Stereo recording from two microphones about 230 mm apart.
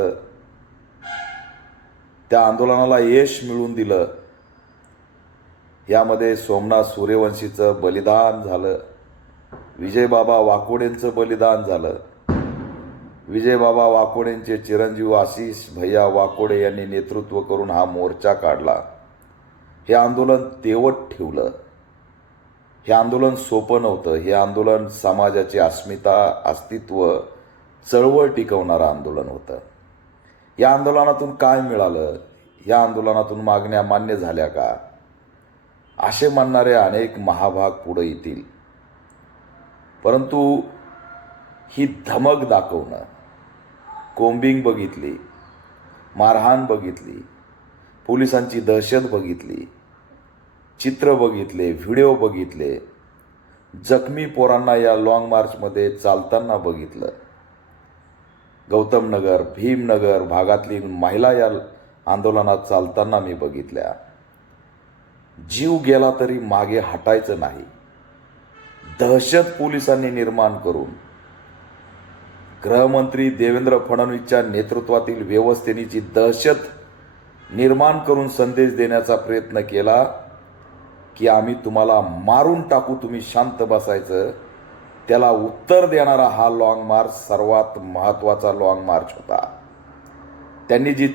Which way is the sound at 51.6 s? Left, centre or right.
Centre.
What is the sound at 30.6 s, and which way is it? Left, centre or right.
A man's voice, right.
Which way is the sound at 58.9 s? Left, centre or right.
Centre.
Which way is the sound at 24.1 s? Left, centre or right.
Centre.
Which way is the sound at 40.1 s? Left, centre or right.
Centre.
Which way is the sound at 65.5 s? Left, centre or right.
Centre.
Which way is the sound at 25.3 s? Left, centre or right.
Centre.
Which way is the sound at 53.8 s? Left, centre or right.
Centre.